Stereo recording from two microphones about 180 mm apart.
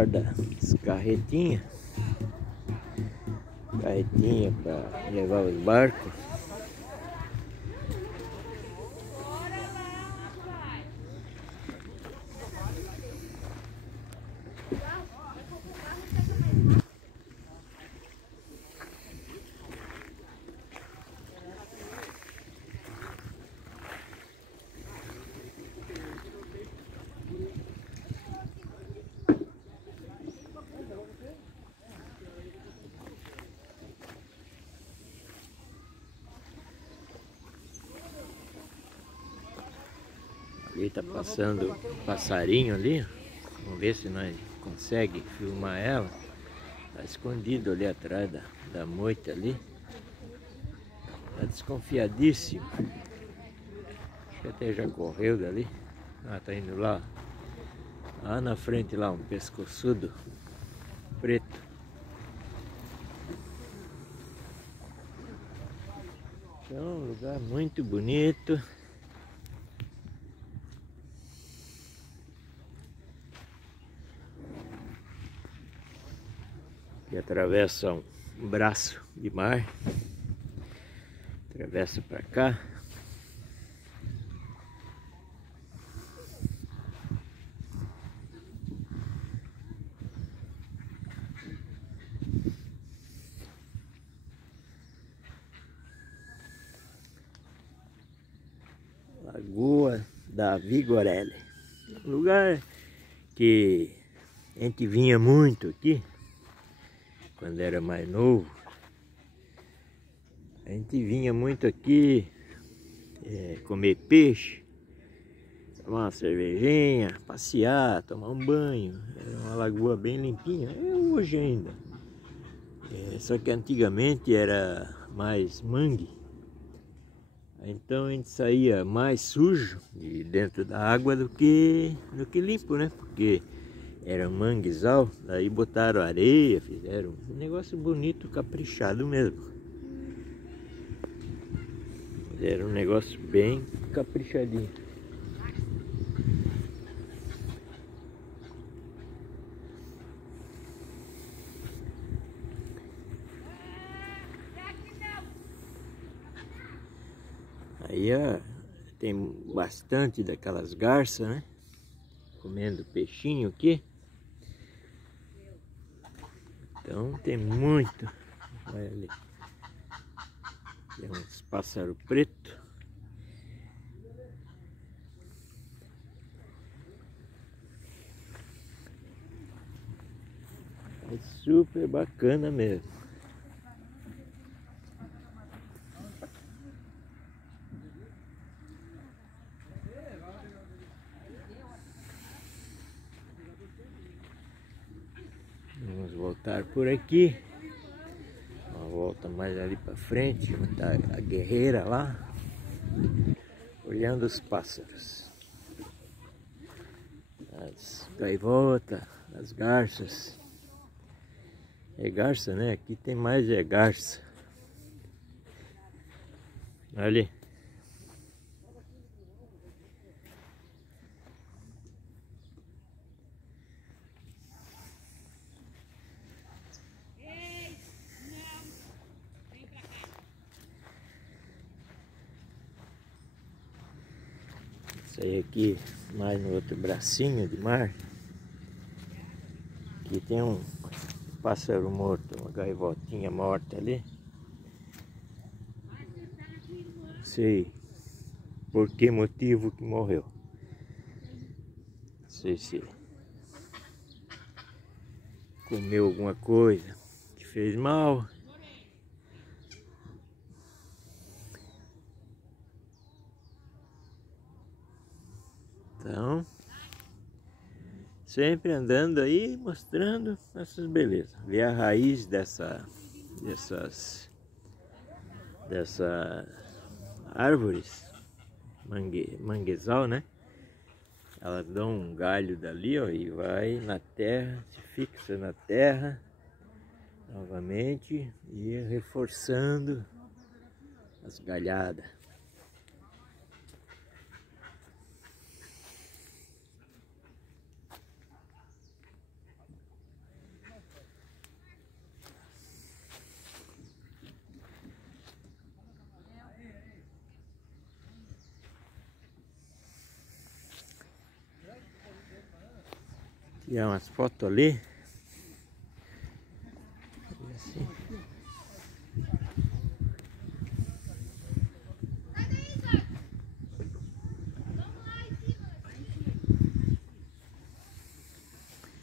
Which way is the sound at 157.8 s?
15° right (ahead or behind).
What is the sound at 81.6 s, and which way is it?
Speech, 5° right (ahead or behind).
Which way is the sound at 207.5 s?
15° right (ahead or behind).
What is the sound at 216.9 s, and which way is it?
Speech, 5° right (ahead or behind).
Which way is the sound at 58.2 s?
Centre (ahead or behind).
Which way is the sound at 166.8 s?
Centre (ahead or behind).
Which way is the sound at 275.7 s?
10° left (ahead or behind).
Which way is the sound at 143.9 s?
5° left (ahead or behind).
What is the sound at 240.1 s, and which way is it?
Speech, 20° right (ahead or behind).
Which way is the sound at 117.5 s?
20° left (ahead or behind).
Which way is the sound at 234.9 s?
5° right (ahead or behind).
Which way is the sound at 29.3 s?
60° left (ahead or behind).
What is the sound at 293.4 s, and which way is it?
Dog, 70° right (ahead or behind).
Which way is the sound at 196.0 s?
15° right (ahead or behind).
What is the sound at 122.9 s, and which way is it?
Speech, 25° left (ahead or behind).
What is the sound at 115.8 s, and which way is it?
Speech, 5° left (ahead or behind).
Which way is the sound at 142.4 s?
5° right (ahead or behind).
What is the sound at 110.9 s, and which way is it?
A man's voice, centre (ahead or behind).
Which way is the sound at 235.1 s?
25° right (ahead or behind).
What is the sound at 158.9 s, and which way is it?
Speech, 15° right (ahead or behind).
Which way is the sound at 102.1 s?
15° right (ahead or behind).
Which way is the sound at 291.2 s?
25° right (ahead or behind).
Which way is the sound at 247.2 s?
15° right (ahead or behind).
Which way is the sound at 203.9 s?
20° right (ahead or behind).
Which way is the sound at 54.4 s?
5° right (ahead or behind).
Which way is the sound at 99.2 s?
20° right (ahead or behind).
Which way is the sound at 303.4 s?
5° right (ahead or behind).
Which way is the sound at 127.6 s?
35° left (ahead or behind).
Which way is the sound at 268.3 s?
10° left (ahead or behind).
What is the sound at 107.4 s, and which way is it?
Speech, 5° right (ahead or behind).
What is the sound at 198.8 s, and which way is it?
Speech, 20° right (ahead or behind).